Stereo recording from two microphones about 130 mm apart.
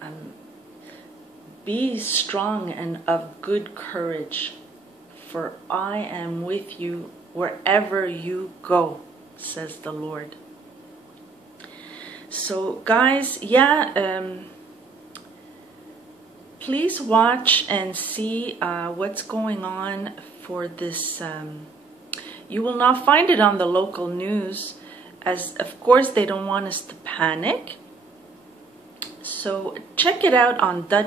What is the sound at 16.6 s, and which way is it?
Speech, 15° left (ahead or behind).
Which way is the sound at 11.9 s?
10° left (ahead or behind).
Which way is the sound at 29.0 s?
15° left (ahead or behind).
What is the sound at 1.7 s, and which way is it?
Speech, 15° left (ahead or behind).